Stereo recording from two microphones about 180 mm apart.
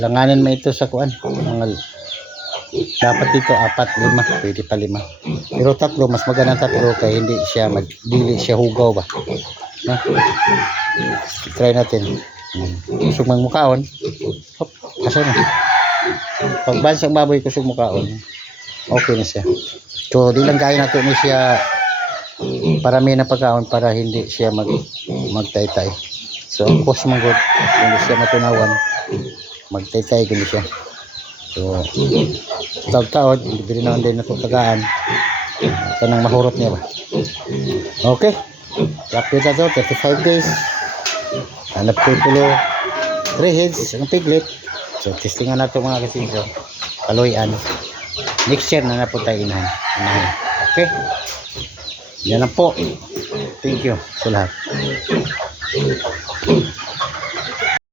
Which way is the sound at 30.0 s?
40° right (ahead or behind).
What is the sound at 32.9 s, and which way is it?
Speech, 10° right (ahead or behind).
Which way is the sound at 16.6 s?
5° right (ahead or behind).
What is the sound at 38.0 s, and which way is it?
Speech, 10° right (ahead or behind).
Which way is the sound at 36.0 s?
15° right (ahead or behind).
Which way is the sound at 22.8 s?
5° right (ahead or behind).